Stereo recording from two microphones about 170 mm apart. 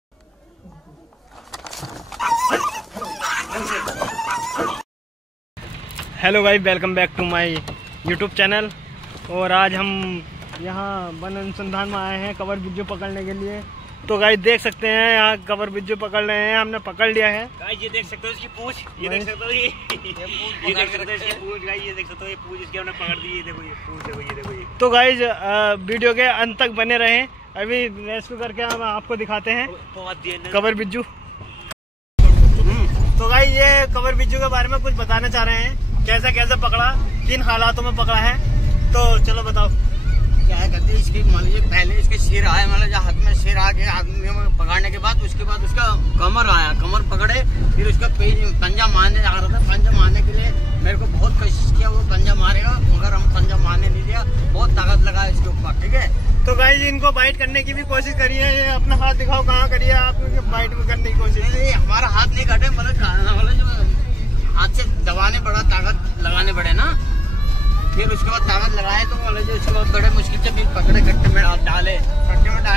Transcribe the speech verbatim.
Hello guys, welcome back to my YouTube channel. और आज हम यहाँ वन अनुसंधान में आए हैं कवर बिज्जू पकड़ने के लिए। तो गाइस देख सकते हैं यहाँ कवर बिज्जू पकड़ रहे हैं, हमने पकड़ लिया है। गाइस ये देख सकते हो इसकी पूंछ, ये देख सकते हो ये ये देख सकते हो इसकी पूंछ। गाइस ये देख सकते हो ये पूंछ इसकी हमने पकड़ दी। ये देखो ये पूंछ, देखो ये देखो ये। तो गाइस वीडियो के अंत तक बने रहें, अभी रेस्क्यू करके हम आपको दिखाते हैं कवर बिज्जू। तो गाइस ये कवर बिज्जू के बारे में कुछ बताना चाह रहे हैं, कैसे कैसे पकड़ा, किन हालातों में पकड़ा है। तो चलो बताओ। क्या करते इसके मान लीजिए पहले इसके सिर आए, मतलब हाथ में सिर आके आदमी में पकड़ने के बाद उसके बाद उसका कमर आया, कमर पकड़े, फिर उसका पंजा मारने जा रहा था। पंजा मारने के लिए मेरे को बहुत कोशिश किया, वो पंजा मारेगा मगर हम पंजा मारने नहीं दिया, बहुत ताकत लगा इसके ऊपर। ठीक है, तो गाइस इनको बाइट करने की भी कोशिश करिए। ये अपना हाथ दिखाओ कहाँ करिए आप बाइट करने की कोशिश। नहीं, हमारा हाथ नहीं काटे, मतलब हाथ से दबाने पड़ा, ताकत लगाने पड़े ना। फिर उसके बाद ताकत लगाए तो मतलब जो उसके बाद बड़े मुश्किल से फिर पकड़े, गट्टे में डाले, गट्टे में डाले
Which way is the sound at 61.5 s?
20° right (ahead or behind).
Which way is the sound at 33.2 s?
15° left (ahead or behind).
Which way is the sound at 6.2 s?
5° left (ahead or behind).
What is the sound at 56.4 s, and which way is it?
A man's voice, 15° left (ahead or behind).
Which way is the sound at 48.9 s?
15° right (ahead or behind).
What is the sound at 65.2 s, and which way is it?
Speech, 20° right (ahead or behind).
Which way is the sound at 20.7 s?
15° left (ahead or behind).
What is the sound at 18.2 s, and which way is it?
Speech, 35° left (ahead or behind).